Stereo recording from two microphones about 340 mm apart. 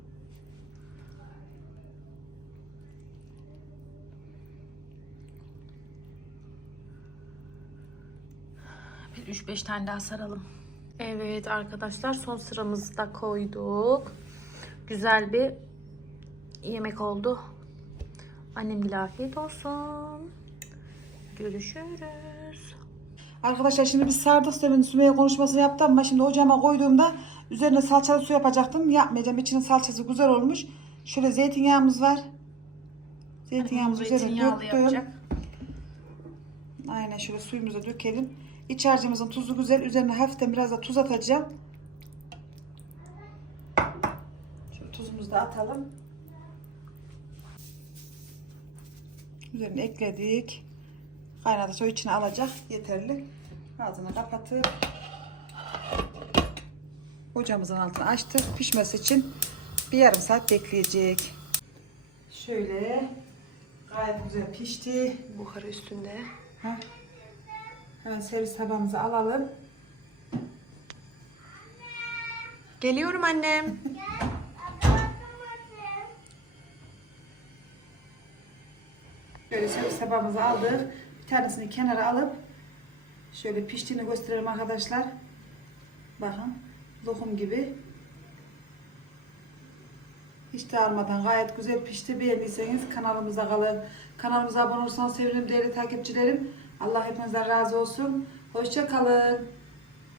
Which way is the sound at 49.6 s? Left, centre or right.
Right.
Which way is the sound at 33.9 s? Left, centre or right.
Centre.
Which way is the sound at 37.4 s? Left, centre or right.
Right.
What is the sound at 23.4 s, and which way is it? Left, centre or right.
Speech, right.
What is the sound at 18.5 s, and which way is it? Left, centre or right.
A woman's voice, centre.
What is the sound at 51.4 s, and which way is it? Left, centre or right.
Speech, right.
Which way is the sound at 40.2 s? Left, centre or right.
Right.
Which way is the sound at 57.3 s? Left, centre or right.
Right.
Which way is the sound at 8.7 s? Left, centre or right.
Centre.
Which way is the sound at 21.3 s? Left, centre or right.
Centre.